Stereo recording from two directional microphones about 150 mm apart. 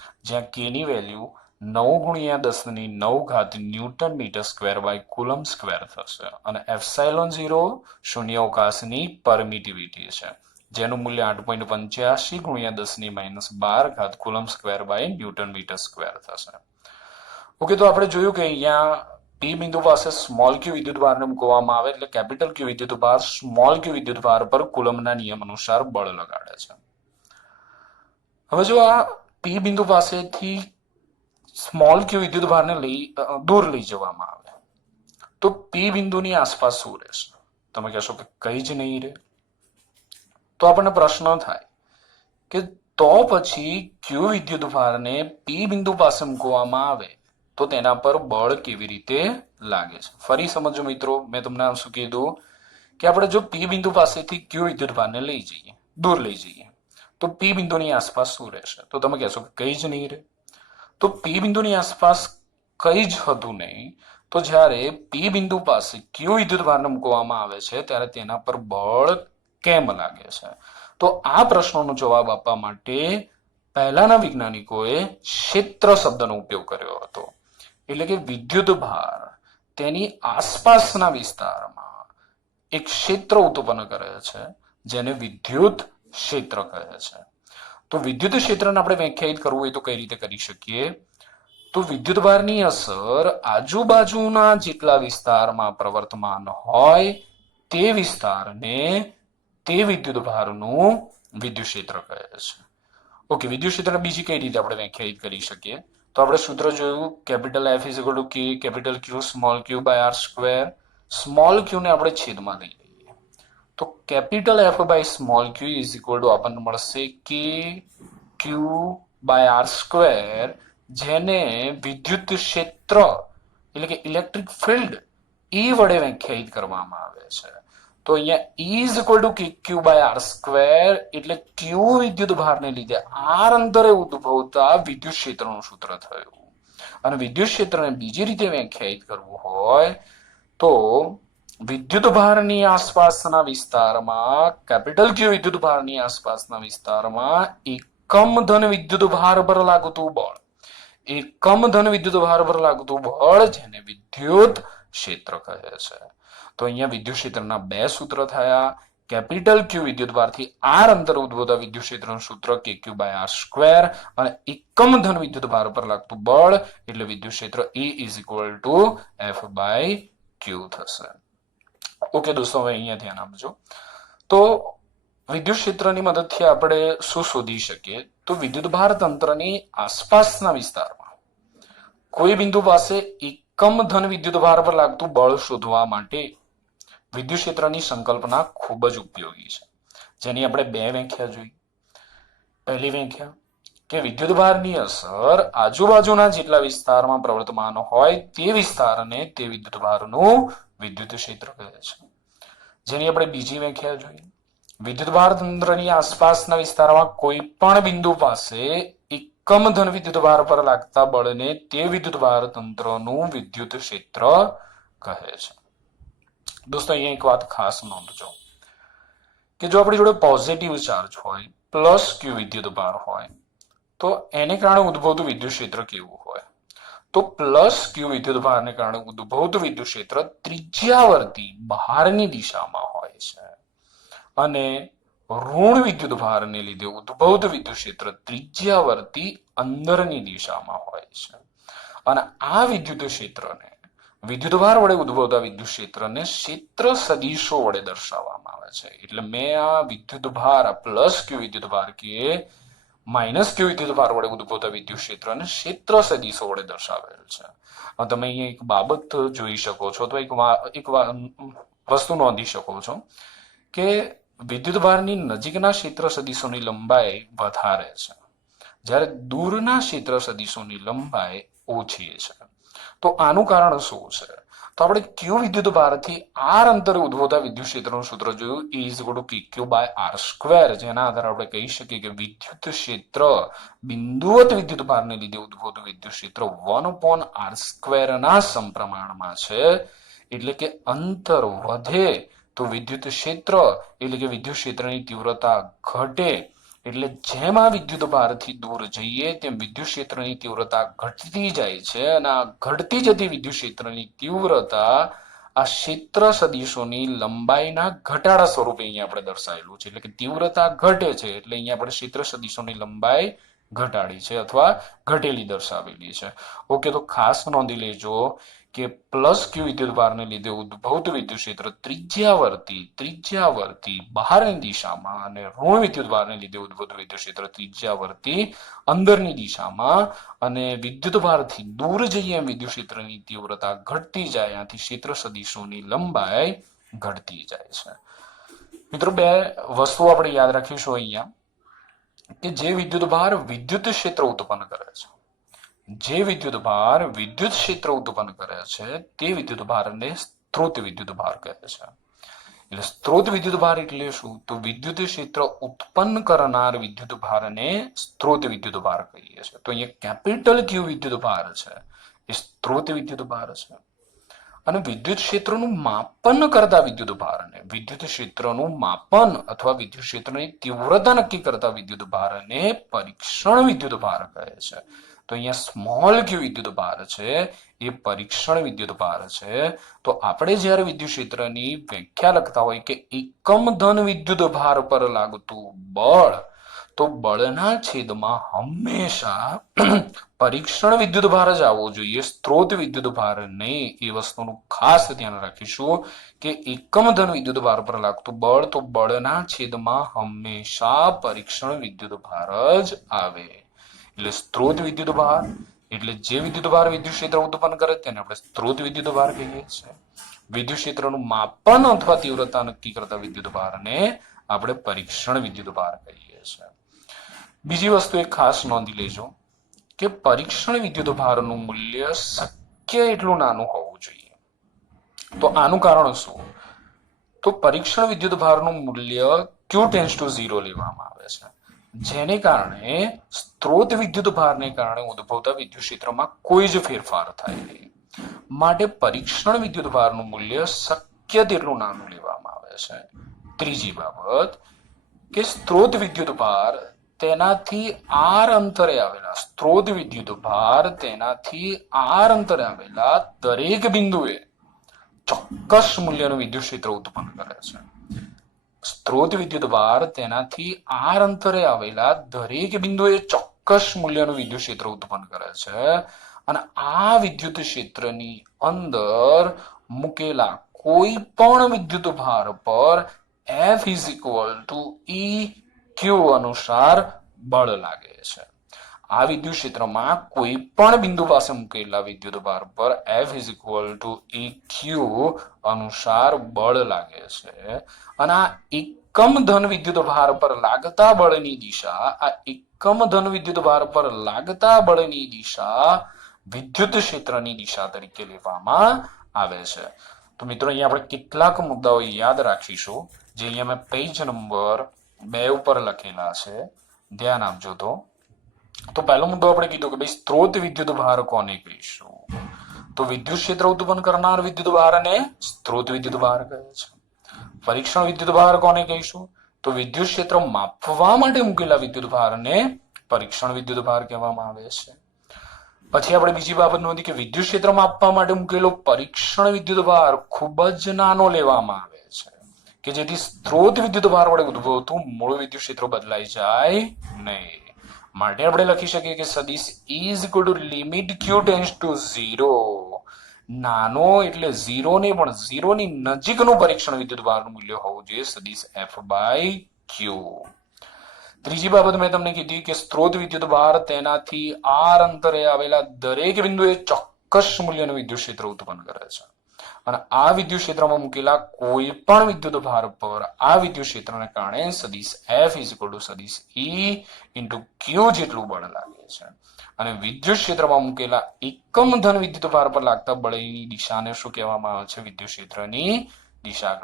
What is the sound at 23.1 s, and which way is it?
Speech, 30° right (ahead or behind).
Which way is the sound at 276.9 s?
30° right (ahead or behind).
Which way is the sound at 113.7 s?
30° right (ahead or behind).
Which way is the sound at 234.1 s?
30° right (ahead or behind).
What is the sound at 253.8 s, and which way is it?
Speech, 30° right (ahead or behind).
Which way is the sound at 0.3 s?
30° right (ahead or behind).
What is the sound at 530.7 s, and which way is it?
A man's voice, 30° right (ahead or behind).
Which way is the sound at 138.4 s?
30° right (ahead or behind).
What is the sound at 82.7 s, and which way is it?
Speech, 30° right (ahead or behind).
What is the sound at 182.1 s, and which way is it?
Speech, 30° right (ahead or behind).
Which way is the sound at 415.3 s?
30° right (ahead or behind).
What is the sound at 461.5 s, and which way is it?
Speech, 30° right (ahead or behind).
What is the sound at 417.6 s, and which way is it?
Speech, 30° right (ahead or behind).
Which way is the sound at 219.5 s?
30° right (ahead or behind).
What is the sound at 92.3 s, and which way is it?
Speech, 30° right (ahead or behind).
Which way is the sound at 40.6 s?
30° right (ahead or behind).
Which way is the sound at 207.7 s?
30° right (ahead or behind).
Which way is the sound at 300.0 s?
30° right (ahead or behind).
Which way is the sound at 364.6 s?
30° right (ahead or behind).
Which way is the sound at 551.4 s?
30° right (ahead or behind).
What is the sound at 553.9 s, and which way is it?
Speech, 30° right (ahead or behind).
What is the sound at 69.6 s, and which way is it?
Speech, 30° right (ahead or behind).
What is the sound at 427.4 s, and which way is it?
Speech, 30° right (ahead or behind).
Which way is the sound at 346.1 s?
30° right (ahead or behind).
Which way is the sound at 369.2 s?
30° right (ahead or behind).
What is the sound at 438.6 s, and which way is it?
Speech, 30° right (ahead or behind).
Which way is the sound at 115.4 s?
30° right (ahead or behind).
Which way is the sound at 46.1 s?
30° right (ahead or behind).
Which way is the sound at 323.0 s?
30° right (ahead or behind).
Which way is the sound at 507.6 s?
30° right (ahead or behind).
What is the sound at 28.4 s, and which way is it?
Speech, 30° right (ahead or behind).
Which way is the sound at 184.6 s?
30° right (ahead or behind).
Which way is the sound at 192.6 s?
30° right (ahead or behind).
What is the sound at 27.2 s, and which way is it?
Biting, 30° right (ahead or behind).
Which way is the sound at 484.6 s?
30° right (ahead or behind).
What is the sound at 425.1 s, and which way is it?
Speech, 30° right (ahead or behind).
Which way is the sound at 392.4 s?
30° right (ahead or behind).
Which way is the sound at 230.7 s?
30° right (ahead or behind).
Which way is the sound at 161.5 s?
30° right (ahead or behind).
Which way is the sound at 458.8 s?
30° right (ahead or behind).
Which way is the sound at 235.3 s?
30° right (ahead or behind).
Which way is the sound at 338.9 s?
30° right (ahead or behind).